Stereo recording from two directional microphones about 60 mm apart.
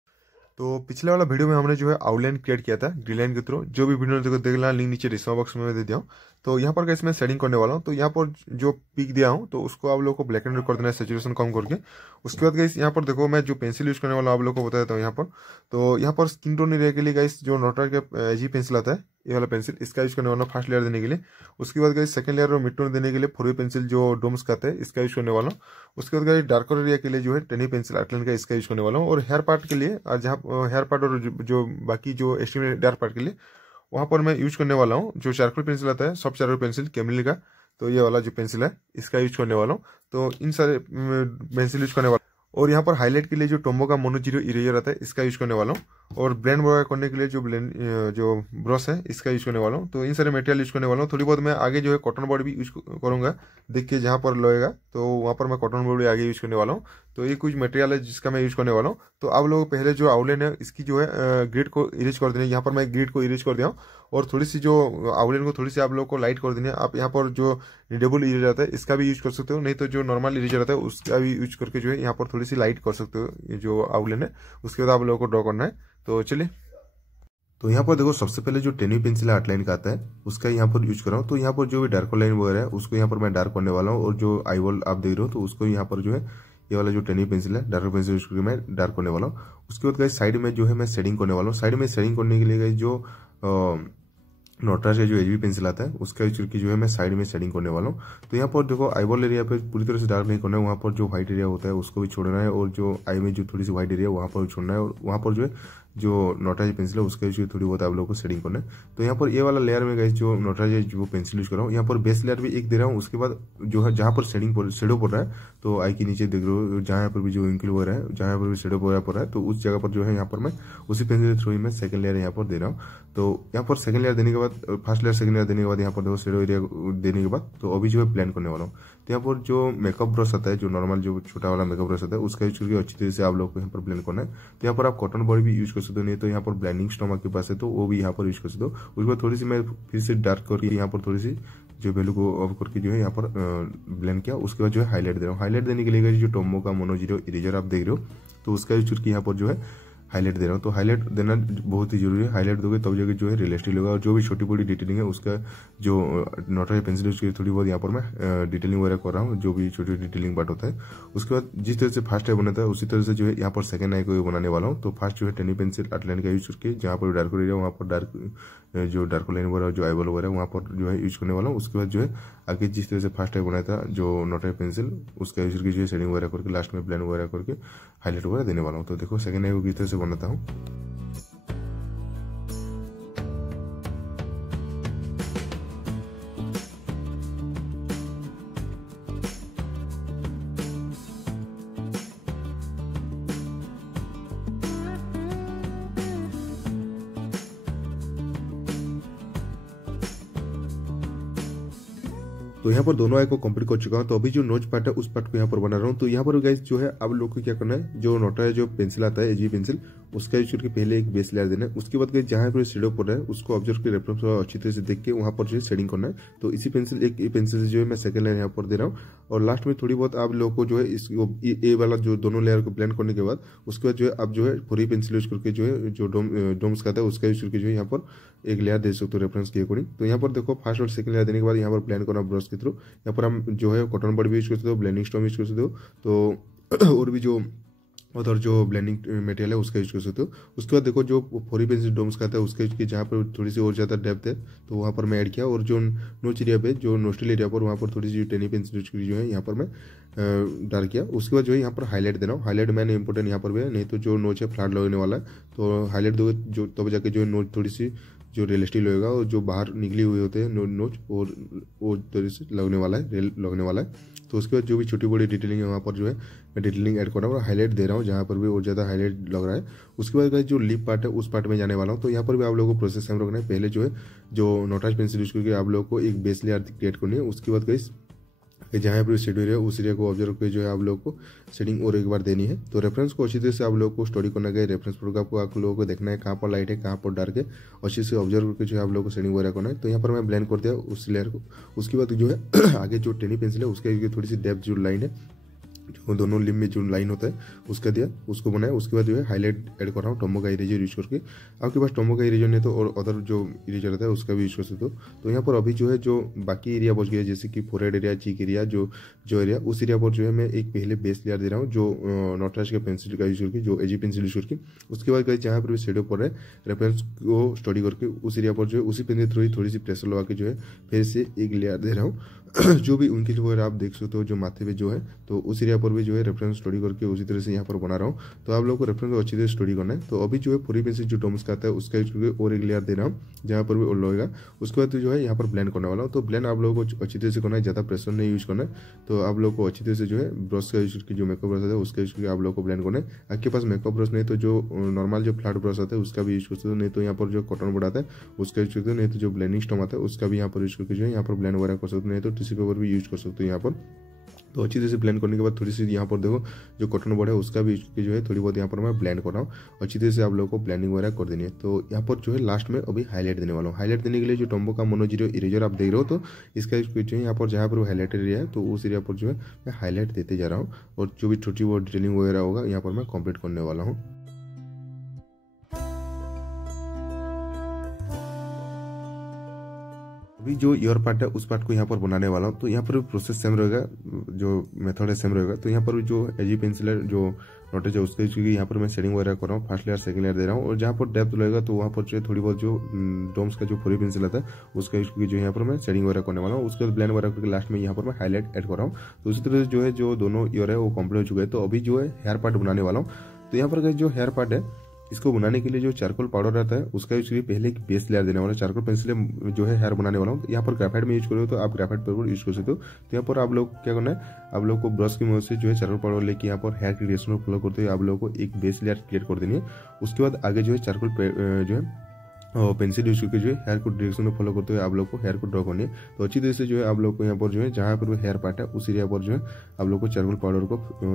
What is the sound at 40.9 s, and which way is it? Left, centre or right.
Speech, right.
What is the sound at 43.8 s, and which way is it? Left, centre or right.
Speech, right.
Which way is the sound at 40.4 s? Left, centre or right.
Centre.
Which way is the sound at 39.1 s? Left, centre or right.
Right.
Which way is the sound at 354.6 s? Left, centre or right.
Centre.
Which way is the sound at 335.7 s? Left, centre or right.
Centre.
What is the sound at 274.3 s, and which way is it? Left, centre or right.
Speech, centre.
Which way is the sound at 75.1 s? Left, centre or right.
Right.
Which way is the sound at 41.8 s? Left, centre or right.
Right.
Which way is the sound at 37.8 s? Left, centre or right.
Right.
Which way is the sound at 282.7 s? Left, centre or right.
Centre.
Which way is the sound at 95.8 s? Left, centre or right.
Left.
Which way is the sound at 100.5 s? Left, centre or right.
Left.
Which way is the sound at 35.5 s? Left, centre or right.
Left.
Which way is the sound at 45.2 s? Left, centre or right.
Centre.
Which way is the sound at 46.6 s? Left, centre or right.
Right.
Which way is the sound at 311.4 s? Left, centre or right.
Centre.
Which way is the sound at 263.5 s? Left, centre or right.
Centre.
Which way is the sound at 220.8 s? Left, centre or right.
Left.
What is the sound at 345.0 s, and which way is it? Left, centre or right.
Speech, centre.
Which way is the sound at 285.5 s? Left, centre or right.
Centre.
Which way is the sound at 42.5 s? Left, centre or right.
Right.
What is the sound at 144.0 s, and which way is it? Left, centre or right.
Speech, left.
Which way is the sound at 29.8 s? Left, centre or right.
Right.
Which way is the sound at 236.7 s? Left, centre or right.
Centre.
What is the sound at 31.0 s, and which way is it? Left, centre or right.
Speech, right.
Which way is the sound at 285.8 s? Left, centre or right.
Centre.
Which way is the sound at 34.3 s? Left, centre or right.
Centre.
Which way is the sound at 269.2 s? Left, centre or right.
Centre.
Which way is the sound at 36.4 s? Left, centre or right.
Centre.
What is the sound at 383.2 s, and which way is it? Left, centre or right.
Speech, left.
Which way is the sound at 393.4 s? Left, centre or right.
Left.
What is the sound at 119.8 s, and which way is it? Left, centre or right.
A man's voice, left.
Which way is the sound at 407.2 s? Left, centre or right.
Left.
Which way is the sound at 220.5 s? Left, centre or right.
Centre.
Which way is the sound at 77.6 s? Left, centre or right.
Left.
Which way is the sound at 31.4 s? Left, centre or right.
Right.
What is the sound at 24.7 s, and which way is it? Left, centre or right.
Speech, right.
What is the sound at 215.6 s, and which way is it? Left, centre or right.
Speech, left.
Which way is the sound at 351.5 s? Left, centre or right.
Centre.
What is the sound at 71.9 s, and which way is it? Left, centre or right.
Speech, right.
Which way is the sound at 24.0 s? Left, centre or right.
Right.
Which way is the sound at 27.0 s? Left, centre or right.
Right.